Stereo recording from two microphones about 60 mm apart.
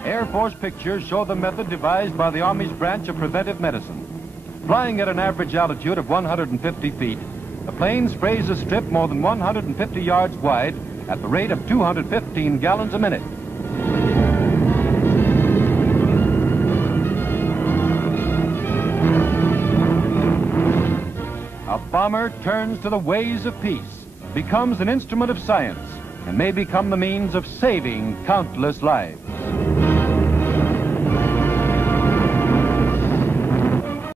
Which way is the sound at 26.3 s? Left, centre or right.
Left.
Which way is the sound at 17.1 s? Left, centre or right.
Left.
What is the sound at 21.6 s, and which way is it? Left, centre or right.
Speech, left.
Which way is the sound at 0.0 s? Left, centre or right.
Left.